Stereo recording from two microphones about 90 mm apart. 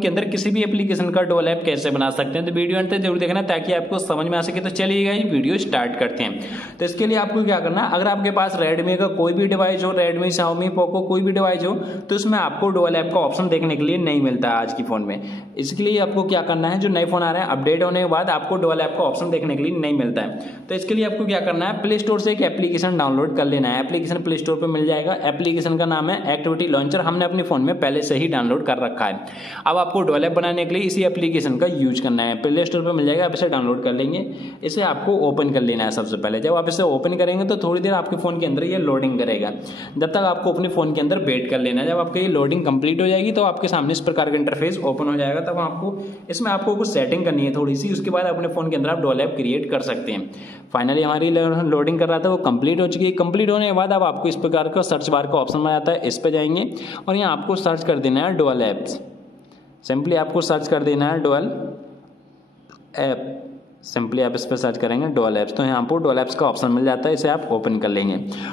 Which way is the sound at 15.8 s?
55° left (ahead or behind).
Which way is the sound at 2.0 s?
10° right (ahead or behind).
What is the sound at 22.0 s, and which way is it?
A man's voice, 45° left (ahead or behind).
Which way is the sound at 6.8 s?
40° left (ahead or behind).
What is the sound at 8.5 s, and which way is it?
A man's voice, 30° left (ahead or behind).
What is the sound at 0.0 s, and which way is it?
A man's voice, 5° left (ahead or behind).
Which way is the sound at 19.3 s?
10° left (ahead or behind).